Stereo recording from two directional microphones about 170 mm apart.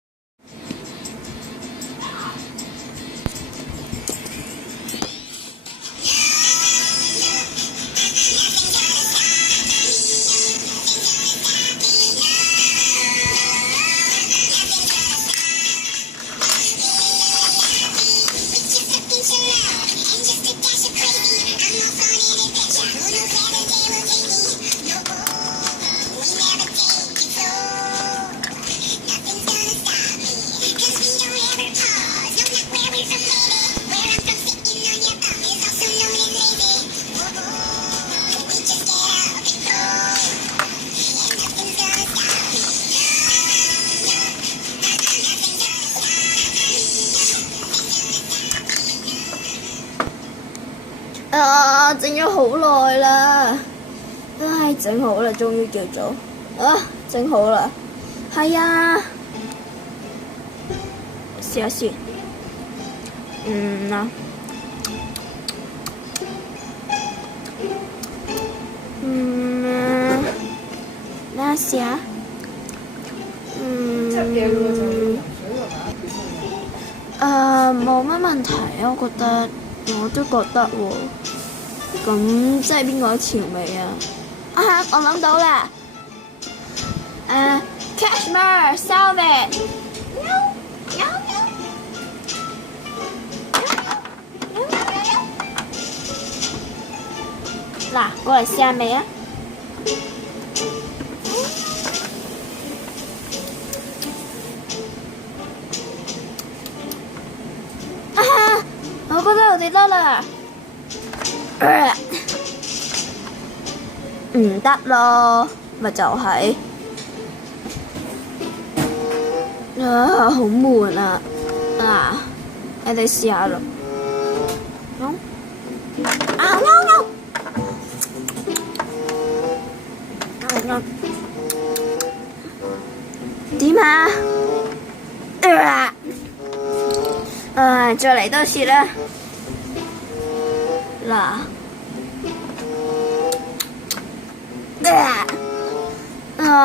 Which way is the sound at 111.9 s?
40° left (ahead or behind).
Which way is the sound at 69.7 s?
10° left (ahead or behind).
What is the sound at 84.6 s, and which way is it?
Speech, 40° left (ahead or behind).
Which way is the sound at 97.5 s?
40° left (ahead or behind).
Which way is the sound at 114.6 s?
15° left (ahead or behind).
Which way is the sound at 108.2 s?
30° left (ahead or behind).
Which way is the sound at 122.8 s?
40° left (ahead or behind).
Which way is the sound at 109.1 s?
40° left (ahead or behind).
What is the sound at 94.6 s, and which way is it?
Vehicle, 40° left (ahead or behind).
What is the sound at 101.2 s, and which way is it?
Vehicle, 40° left (ahead or behind).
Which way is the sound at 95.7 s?
40° left (ahead or behind).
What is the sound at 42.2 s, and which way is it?
Music, 40° left (ahead or behind).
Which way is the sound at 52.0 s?
20° left (ahead or behind).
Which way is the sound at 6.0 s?
35° left (ahead or behind).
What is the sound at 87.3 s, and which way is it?
Speech, 45° left (ahead or behind).